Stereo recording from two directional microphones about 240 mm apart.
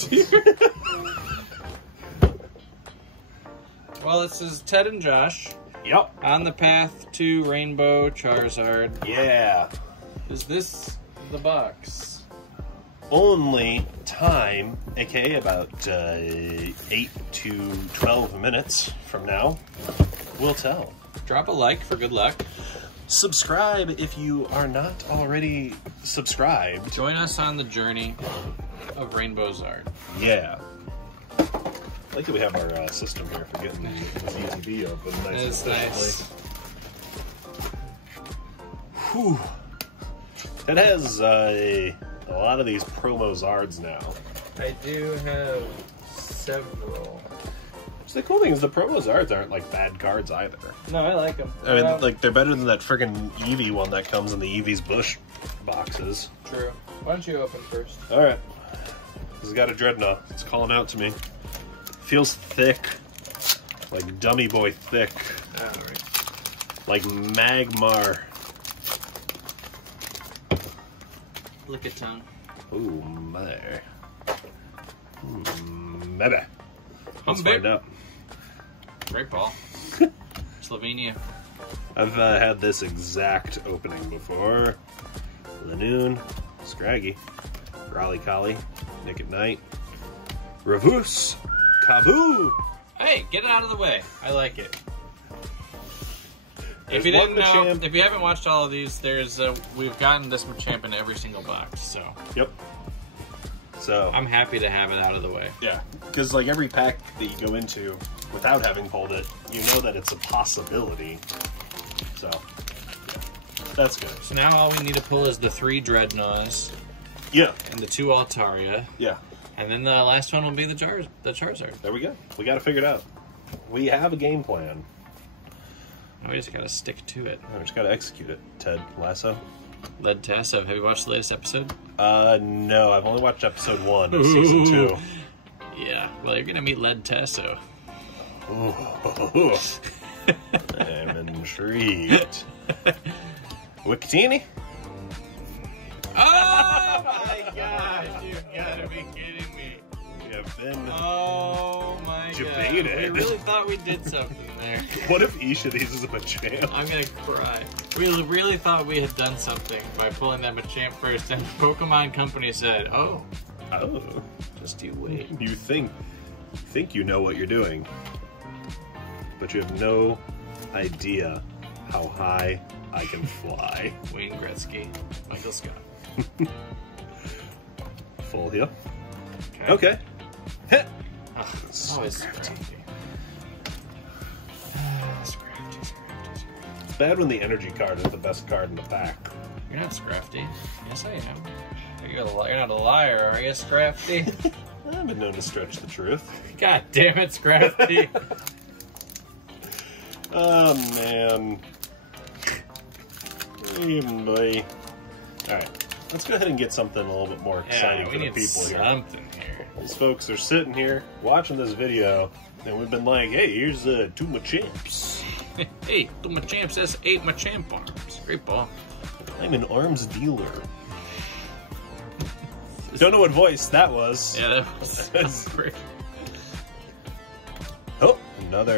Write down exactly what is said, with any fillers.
Well, this is Ted and Josh. Yep. On the path to Rainbow Charizard. Yeah. Is this the box? Only time, aka about uh, eight to twelve minutes from now, will tell. Drop a like for good luck. Subscribe if you are not already subscribed. Join us on the journey of Rainbow Zard. Yeah. I like that we have our uh, system here for getting the Z T V open. Nice. It's nice. Whew. It has uh, a lot of these promo Zards now. I do have several. So the cool thing is the promo Zards aren't like bad cards either. No, I like them. I mean, um, like they're better than that friggin' Eevee one that comes in the Eevee's Bush boxes. True. Why don't you open first? All right. This has got a Dreadnought. It's calling out to me. Feels thick, like Dummy Boy thick. All right. Like Magmar. Look at tongue. Ooh, my. Hmm, maybe. Let's find out. Great ball. Slovenia. I've uh, had this exact opening before. Lanoon, Scraggy, Raleigh Collie, Nick at Night, Ravus, Kaboo. Hey, get it out of the way. I like it. There's if you didn't know, if you haven't watched all of these, there's uh, we've gotten this Machamp in every single box. So. Yep. So I'm happy to have it out of the way. Yeah, because like every pack that you go into without having pulled it, you know that it's a possibility. So yeah, that's good. So now all we need to pull is the three Dreadnoughts. Yeah. And the two Altaria. Yeah. And then the last one will be the Char the Charizard. There we go. We got to figure it out. We have a game plan. We just got to stick to it. We just got to execute it. Ted Lasso. Led Tasso. Have you watched the latest episode? Uh, no. I've only watched episode one of season two. Yeah. Well, you're going to meet Led Tasso. I'm intrigued. Wicatini? Oh my gosh, you gotta be kidding me. We have been oh my debated. God. We really thought we did something there. What if Ishidis is a Machamp? I'm gonna cry. We really thought we had done something by pulling that Machamp first, and Pokemon Company said, oh. Oh. Just you wait. You think, think you know what you're doing, but you have no idea how high I can fly. Wayne Gretzky, Michael Scott. Full heal. Okay. Okay. Hit. Oh, so crafty. It's crafty, it's crafty, it's crafty. It's bad when the energy card is the best card in the pack. You're not Scrafty. Yes, I am. You're not a liar, are you, Scrafty? I've been known to stretch the truth. God damn it, Scrafty. Oh, man. Even boy. Alright. Let's go ahead and get something a little bit more exciting yeah, for the people here. Something here. These folks are sitting here watching this video, and we've been like, hey, here's uh, two Machamps. Hey, two Machamps, that's eight Machamp arms. Great ball. I'm an arms dealer. Don't know what voice that was. Yeah, that was, that was great. Oh, another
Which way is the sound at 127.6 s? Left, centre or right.
Left.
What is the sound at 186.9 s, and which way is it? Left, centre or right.
Speech, left.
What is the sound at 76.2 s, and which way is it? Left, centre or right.
Speech, left.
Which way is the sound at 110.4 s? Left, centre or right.
Left.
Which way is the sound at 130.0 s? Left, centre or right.
Right.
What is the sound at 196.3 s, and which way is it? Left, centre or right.
Speech, right.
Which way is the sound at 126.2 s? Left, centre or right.
Right.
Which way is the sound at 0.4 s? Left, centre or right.
Left.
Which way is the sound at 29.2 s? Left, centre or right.
Right.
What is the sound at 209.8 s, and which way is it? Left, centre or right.
Speech, left.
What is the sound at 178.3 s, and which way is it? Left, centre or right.
Speech, left.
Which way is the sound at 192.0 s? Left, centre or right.
Right.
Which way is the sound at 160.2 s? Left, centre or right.
Right.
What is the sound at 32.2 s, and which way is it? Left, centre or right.
Speech, left.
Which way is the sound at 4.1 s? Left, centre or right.
Right.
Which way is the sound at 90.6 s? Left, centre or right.
Left.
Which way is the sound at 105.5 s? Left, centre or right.
Left.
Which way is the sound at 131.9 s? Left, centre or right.
Left.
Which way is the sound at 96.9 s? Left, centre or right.
Right.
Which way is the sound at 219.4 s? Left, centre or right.
Left.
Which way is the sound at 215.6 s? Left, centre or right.
Right.